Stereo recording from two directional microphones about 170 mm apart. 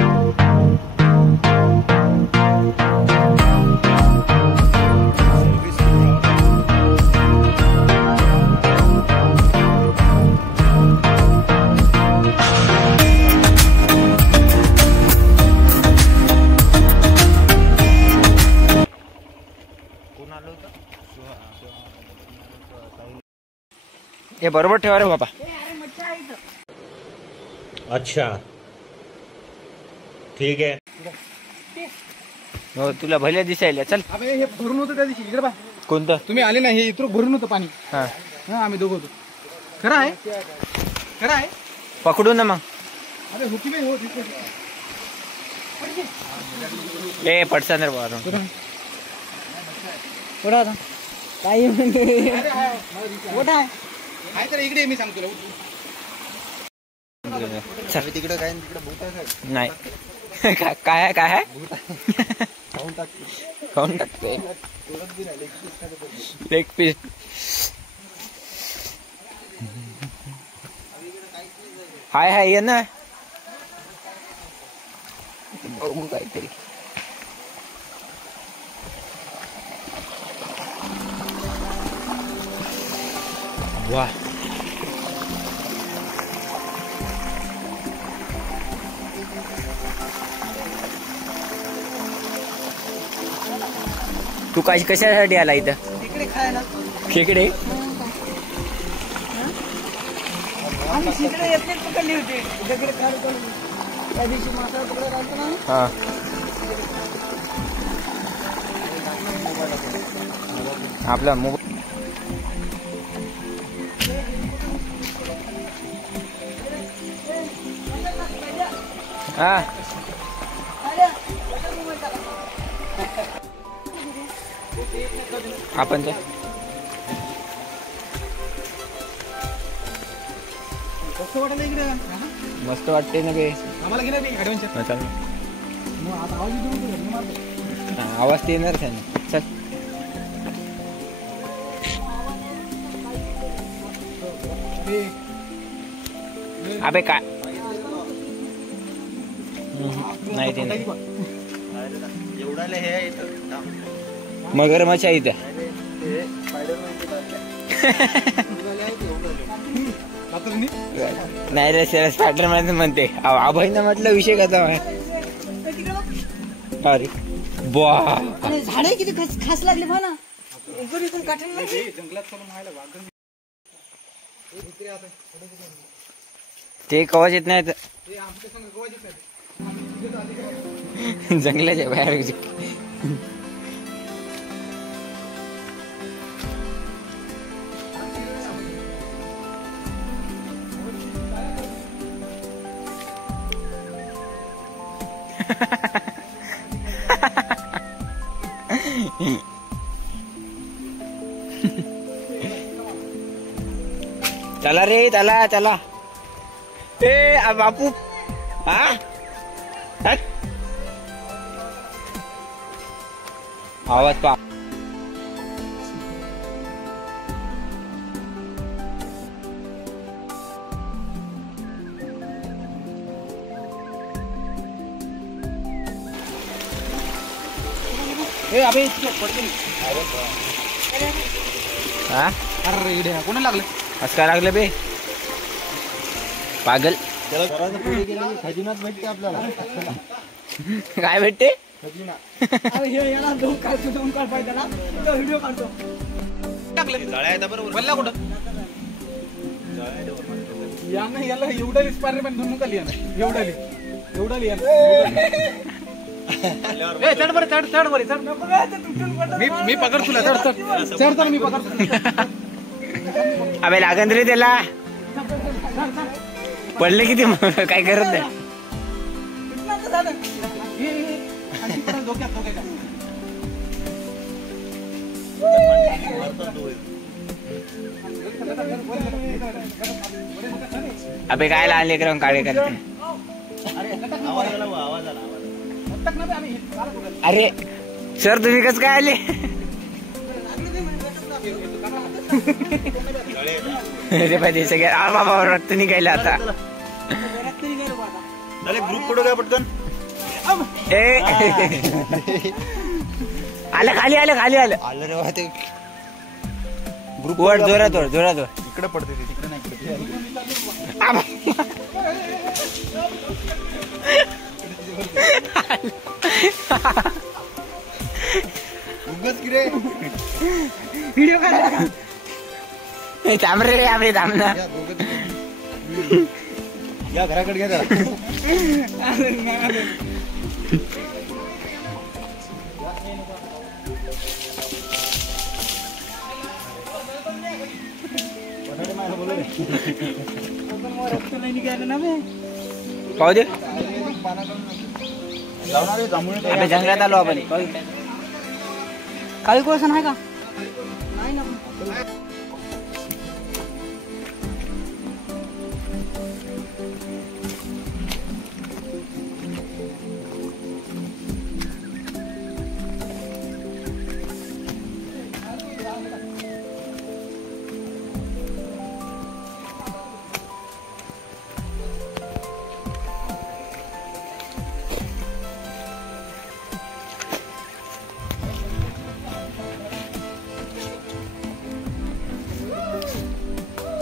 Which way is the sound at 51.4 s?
45° left (ahead or behind).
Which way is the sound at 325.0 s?
25° right (ahead or behind).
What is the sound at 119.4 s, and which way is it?
Speech, 20° right (ahead or behind).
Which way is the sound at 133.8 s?
40° left (ahead or behind).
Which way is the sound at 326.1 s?
30° right (ahead or behind).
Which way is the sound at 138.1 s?
55° right (ahead or behind).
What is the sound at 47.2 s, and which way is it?
Speech, 5° right (ahead or behind).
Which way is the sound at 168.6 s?
40° left (ahead or behind).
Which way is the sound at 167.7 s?
40° right (ahead or behind).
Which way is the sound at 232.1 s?
20° right (ahead or behind).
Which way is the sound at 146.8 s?
10° right (ahead or behind).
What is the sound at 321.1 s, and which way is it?
Speech, 75° right (ahead or behind).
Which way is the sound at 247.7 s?
30° right (ahead or behind).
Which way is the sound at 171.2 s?
25° left (ahead or behind).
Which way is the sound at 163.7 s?
75° right (ahead or behind).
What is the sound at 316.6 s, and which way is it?
Music, 20° right (ahead or behind).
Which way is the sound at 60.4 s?
15° right (ahead or behind).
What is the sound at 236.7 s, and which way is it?
Speech, 5° right (ahead or behind).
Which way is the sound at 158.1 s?
25° right (ahead or behind).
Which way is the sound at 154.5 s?
50° right (ahead or behind).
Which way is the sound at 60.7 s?
Centre (ahead or behind).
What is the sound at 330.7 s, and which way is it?
Speech, 30° right (ahead or behind).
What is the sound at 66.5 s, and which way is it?
Speech, 25° right (ahead or behind).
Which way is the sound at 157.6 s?
25° right (ahead or behind).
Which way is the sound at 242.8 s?
35° left (ahead or behind).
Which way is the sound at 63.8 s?
25° right (ahead or behind).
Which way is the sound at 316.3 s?
5° right (ahead or behind).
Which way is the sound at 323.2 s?
30° right (ahead or behind).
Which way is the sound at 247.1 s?
45° right (ahead or behind).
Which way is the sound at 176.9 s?
20° right (ahead or behind).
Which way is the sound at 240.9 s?
25° right (ahead or behind).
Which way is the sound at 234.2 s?
Centre (ahead or behind).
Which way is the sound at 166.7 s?
Centre (ahead or behind).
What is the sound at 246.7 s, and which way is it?
Music, 30° right (ahead or behind).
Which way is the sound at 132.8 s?
45° right (ahead or behind).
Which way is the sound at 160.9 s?
30° right (ahead or behind).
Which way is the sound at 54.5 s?
65° right (ahead or behind).